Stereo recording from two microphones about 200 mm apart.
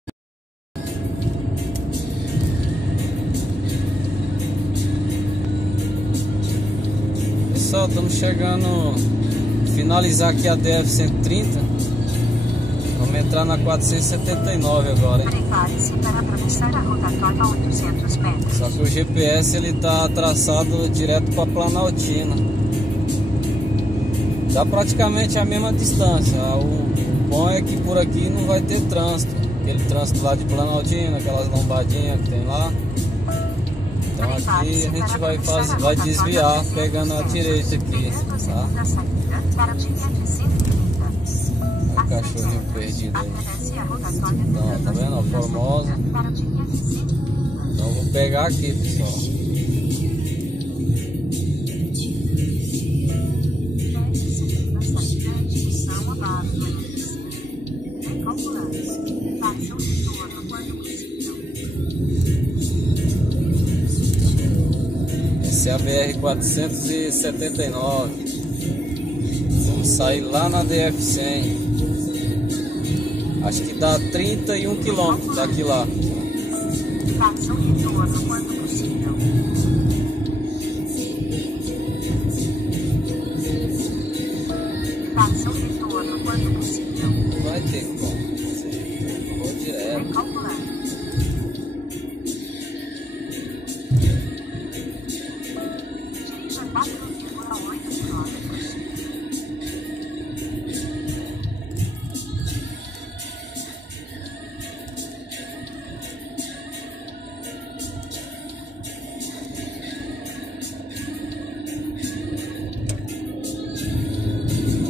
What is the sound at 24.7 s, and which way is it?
Speech, 15° right (ahead or behind).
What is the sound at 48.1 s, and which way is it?
Music, 20° right (ahead or behind).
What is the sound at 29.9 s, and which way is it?
Speech, 15° right (ahead or behind).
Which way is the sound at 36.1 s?
15° right (ahead or behind).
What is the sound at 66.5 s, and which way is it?
Music, 10° right (ahead or behind).